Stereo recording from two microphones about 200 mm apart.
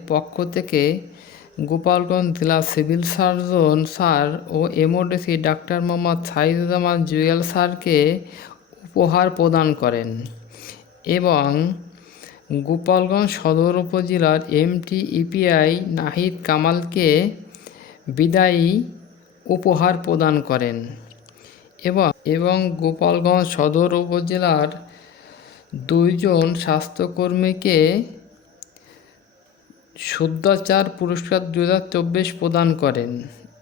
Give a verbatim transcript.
পক্ষ থেকে গোপালগঞ্জ জেলা সিভিল সার্জন স্যার ও এমওডিসি ডাক্তার মোহাম্মদ সাইদুজ্জামান জুয়েল স্যারকে উপহার প্রদান করেন এবং গোপালগঞ্জ সদর উপজেলার এমটি ইপিআই নাহিদ কামালকে বিদায়ী উপহার প্রদান করেন এবং এবং গোপালগঞ্জ সদর উপজেলার দুইজন স্বাস্থ্যকর্মীকে শুদ্ধাচার পুরস্কার দুই হাজার চব্বিশ প্রদান করেন।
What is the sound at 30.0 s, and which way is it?
Speech, 50° left (ahead or behind).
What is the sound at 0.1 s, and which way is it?
Speech, 50° left (ahead or behind).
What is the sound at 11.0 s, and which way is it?
Speech, 50° left (ahead or behind).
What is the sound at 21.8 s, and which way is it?
Speech, 50° left (ahead or behind).